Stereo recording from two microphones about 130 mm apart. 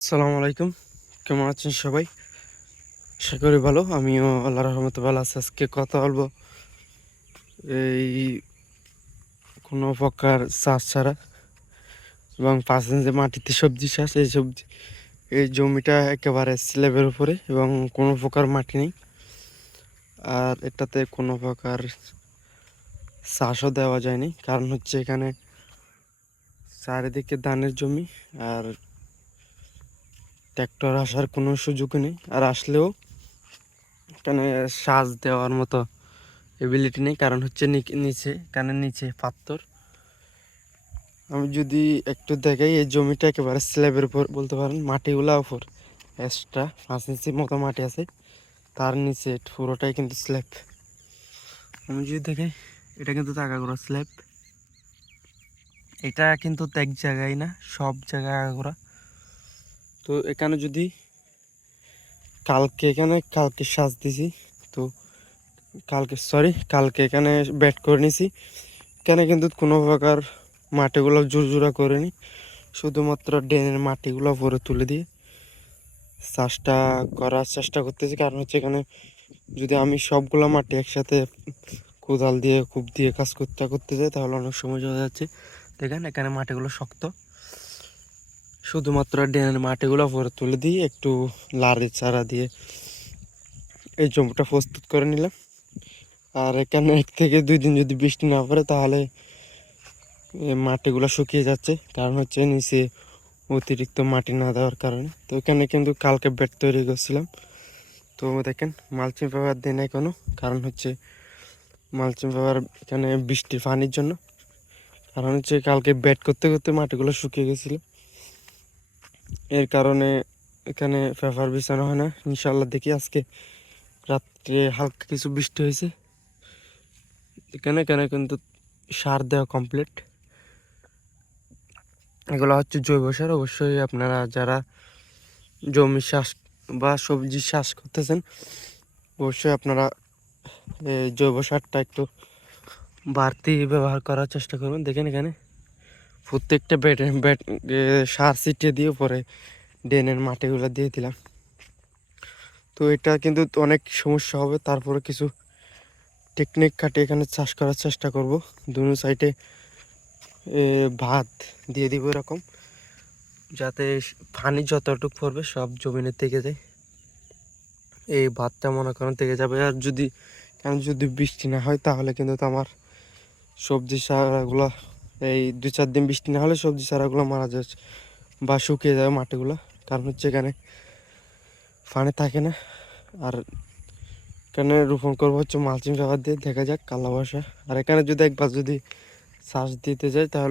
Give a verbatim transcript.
আসসালামু আলাইকুম, কেমন আছেন সবাই? আশা করি ভালো। আমিও আল্লাহর রহমতে ভালো আছি। আজকে কথা বলবো এই কোনো প্রকার চাষ ছাড়া এবং পাঁচ ইঞ্চি মাটিতে সবজি চাষ। এই সবজি এই জমিটা একেবারে স্ল্যাবের উপরে এবং কোনো প্রকার মাটি নেই, আর এটাতে কোনো প্রকার চাষও দেওয়া যায়নি। কারণ হচ্ছে এখানে চারিদিকে ধানের জমি, আর ট্র্যাক্টর আসার কোনো সুযোগ নেই, আর আসলেও এখানে সাজ দেওয়ার মতো এবিলিটি নেই। কারণ হচ্ছে নিচে এখানে নিচে পাথর। আমি যদি একটু দেখাই, এই জমিটা একেবারে স্ল্যাবের উপর বলতে পারেন, মাটিগুলা উপর এক্সট্রা পাঁচ ইঞ্চি মতো মাটি আছে, তার নিচে পুরোটাই কিন্তু স্ল্যাব। আমি যদি দেখাই, এটা কিন্তু আগাগোড়া স্ল্যাব। এটা কিন্তু এক জায়গায় না, সব জায়গায় আগাগোড়া। তো এখানে যদি কালকে এখানে কালকে সাজ দিছি, তো কালকে সরি কালকে এখানে ব্যাট করে নিছি। এখানে কিন্তু কোনো প্রকার মাটিগুলো জোরজোড়া করেনি, শুধুমাত্র ড্রেনের মাটিগুলো পরে তুলে দিয়ে চাষটা করার চেষ্টা করতেছি। কারণ হচ্ছে এখানে যদি আমি সবগুলো মাটি একসাথে কোদাল দিয়ে কূপ দিয়ে কাজ করতে করতে যাই, তাহলে অনেক সময় চলে যাচ্ছে। দেখেন এখানে মাটিগুলো শক্ত, শুধুমাত্র ড্রেনের মাটিগুলো পরে তুলে দিয়ে একটু লাড়ি চারা দিয়ে এই জমিটা প্রস্তুত করে নিলাম। আর এখানে এক থেকে দুই দিন যদি বৃষ্টি না পড়ে, তাহলে মাটিগুলো শুকিয়ে যাচ্ছে। কারণ হচ্ছে নিচে অতিরিক্ত মাটি না দেওয়ার কারণে। তো এখানে কিন্তু কালকে বেড তৈরি করছিলাম। তো দেখেন মালচিং পেপার দেয় নাই কোনো, কারণ হচ্ছে মালচিং পেপার এখানে বৃষ্টির পানির জন্য। কারণ হচ্ছে কালকে বেড করতে করতে মাটিগুলো শুকিয়ে গেছিলো, এর কারণে এখানে পেপার বিছানো হয় না। ইনশাল্লাহ দেখি আজকে রাত্রে হালকা কিছু বৃষ্টি হয়েছে। এখানে এখানে কিন্তু সার দেওয়া কমপ্লিট। এগুলো হচ্ছে জৈব সার। অবশ্যই আপনারা যারা জমি চাষ বা সবজি চাষ করতেছেন, অবশ্যই আপনারা এই জৈব সারটা একটু বাড়তি ব্যবহার করার চেষ্টা করবেন। দেখেন এখানে প্রত্যেকটা বেড বেড সার ছিটিয়ে দিয়ে পরে ড্রেনের মাটিগুলো দিয়ে দিলাম। তো এটা কিন্তু অনেক সমস্যা হবে, তারপরে কিছু টেকনিক খাটিয়ে এখানে চাষ করার চেষ্টা করব। দুনো সাইডে ভাত দিয়ে দিব এরকম, যাতে পানি যতটুকু পড়বে সব জমিনে থেকে যায়। এই ভাতটা মনে করেন থেকে যাবে। আর যদি কেন যদি বৃষ্টি না হয়, তাহলে কিন্তু আমার সবজি চারাগুলো এই দু চার দিন বৃষ্টি না হলে সবজি চারাগুলো মারা যাচ্ছে বা শুকিয়ে যাবে মাটিগুলো। কারণ হচ্ছে এখানে পানি থাকে না। আর এখানে রোপণ করবো হচ্ছে মালচিং পেপার দিয়ে, দেখা যাক কালা বর্ষা। আর এখানে যদি একবার যদি চাষ দিতে যাই, তাহলে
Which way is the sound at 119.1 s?
60° left (ahead or behind).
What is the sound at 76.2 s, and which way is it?
Speech, 50° left (ahead or behind).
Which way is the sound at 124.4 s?
65° left (ahead or behind).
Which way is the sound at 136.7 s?
20° left (ahead or behind).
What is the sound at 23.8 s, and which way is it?
Speech, 50° left (ahead or behind).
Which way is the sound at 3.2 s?
45° left (ahead or behind).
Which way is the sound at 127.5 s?
35° left (ahead or behind).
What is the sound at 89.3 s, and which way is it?
Speech, 30° left (ahead or behind).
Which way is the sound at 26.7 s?
20° left (ahead or behind).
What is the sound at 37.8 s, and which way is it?
Speech, 45° left (ahead or behind).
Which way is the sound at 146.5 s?
40° left (ahead or behind).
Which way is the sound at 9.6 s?
45° left (ahead or behind).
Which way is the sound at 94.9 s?
35° left (ahead or behind).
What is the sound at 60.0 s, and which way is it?
Speech, 50° left (ahead or behind).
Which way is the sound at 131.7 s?
25° left (ahead or behind).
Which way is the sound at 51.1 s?
50° left (ahead or behind).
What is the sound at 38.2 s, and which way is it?
Speech, 25° left (ahead or behind).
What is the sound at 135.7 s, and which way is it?
Speech, 30° left (ahead or behind).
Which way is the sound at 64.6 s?
40° left (ahead or behind).